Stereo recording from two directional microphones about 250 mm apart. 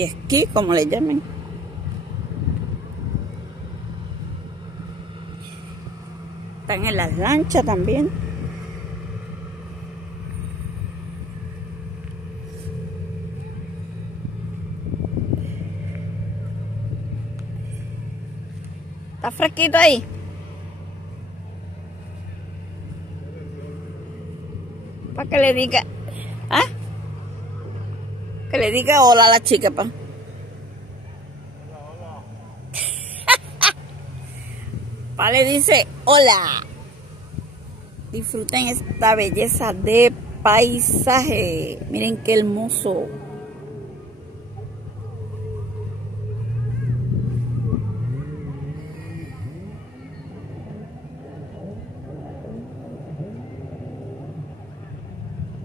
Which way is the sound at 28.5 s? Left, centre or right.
Centre.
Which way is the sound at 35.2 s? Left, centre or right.
Centre.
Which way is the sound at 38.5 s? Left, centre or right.
Centre.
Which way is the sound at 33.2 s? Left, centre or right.
Centre.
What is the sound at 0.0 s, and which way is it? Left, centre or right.
A woman's voice, centre.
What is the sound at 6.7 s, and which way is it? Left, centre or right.
A woman's voice, centre.